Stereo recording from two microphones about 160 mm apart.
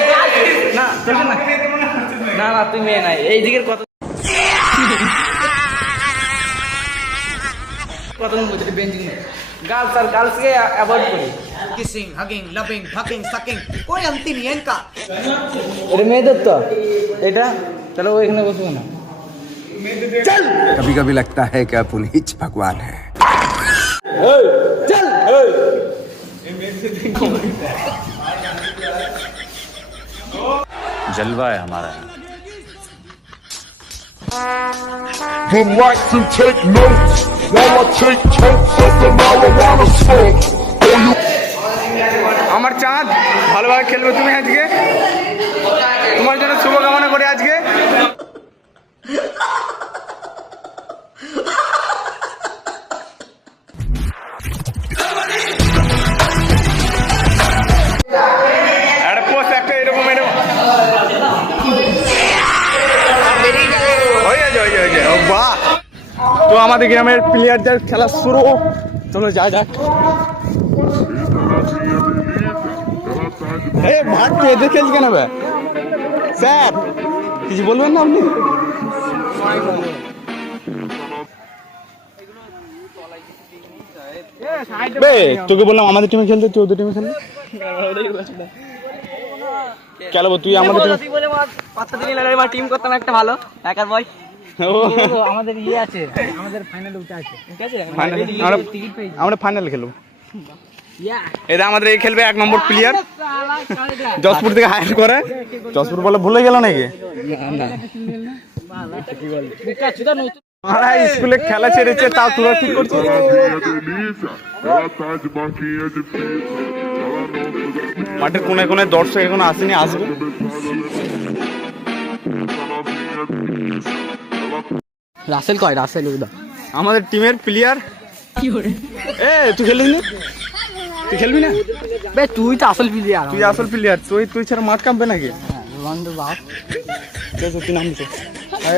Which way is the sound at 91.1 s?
15° right (ahead or behind).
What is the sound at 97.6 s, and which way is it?
A man's voice, 35° left (ahead or behind).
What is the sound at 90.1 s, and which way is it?
A man's voice, 40° left (ahead or behind).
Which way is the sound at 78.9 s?
Centre (ahead or behind).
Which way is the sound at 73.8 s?
50° left (ahead or behind).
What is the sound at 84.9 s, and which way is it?
Speech, 20° left (ahead or behind).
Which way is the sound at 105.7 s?
20° left (ahead or behind).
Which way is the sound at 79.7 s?
Centre (ahead or behind).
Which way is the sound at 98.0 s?
10° left (ahead or behind).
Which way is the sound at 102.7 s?
20° left (ahead or behind).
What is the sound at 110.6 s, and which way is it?
A man's voice, 20° left (ahead or behind).